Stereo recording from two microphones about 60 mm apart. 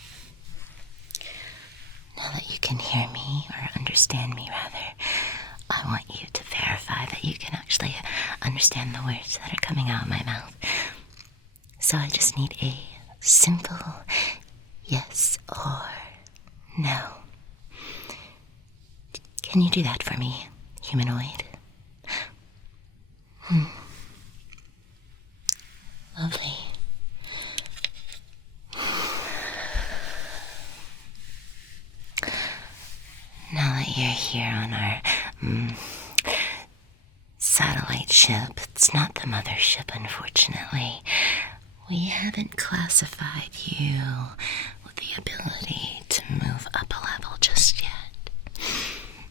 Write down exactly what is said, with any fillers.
Now that you can hear me, or understand me rather, I want you to verify that you can actually understand the words that are coming out of my mouth. So I just need a simple yes or no. Can you do that for me, humanoid? Hmm. Lovely. Now that you're here on our mm, satellite ship, it's not the mothership, unfortunately. We haven't classified you with the ability to move up a level just yet.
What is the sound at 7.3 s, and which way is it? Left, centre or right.
Speech, centre.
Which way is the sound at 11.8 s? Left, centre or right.
Right.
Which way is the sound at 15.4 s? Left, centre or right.
Right.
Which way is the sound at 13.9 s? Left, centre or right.
Right.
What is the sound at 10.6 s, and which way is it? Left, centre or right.
Whispering, right.